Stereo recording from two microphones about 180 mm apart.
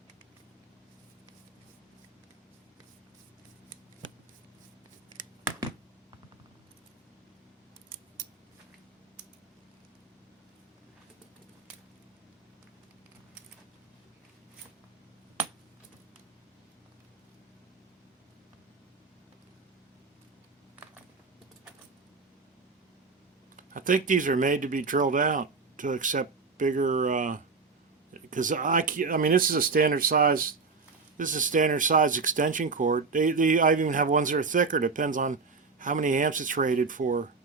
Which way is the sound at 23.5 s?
50° right (ahead or behind).